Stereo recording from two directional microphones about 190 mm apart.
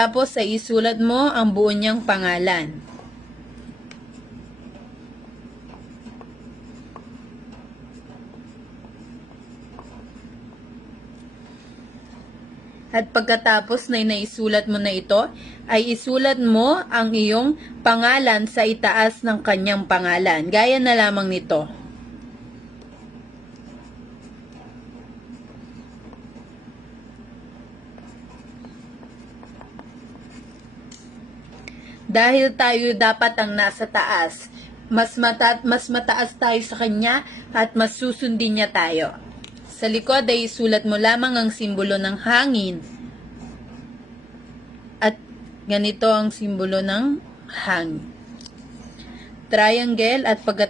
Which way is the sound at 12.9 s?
10° right (ahead or behind).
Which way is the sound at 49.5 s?
5° right (ahead or behind).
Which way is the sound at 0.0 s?
Centre (ahead or behind).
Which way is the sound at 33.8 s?
10° right (ahead or behind).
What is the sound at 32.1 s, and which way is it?
A woman's voice, 5° right (ahead or behind).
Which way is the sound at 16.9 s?
5° right (ahead or behind).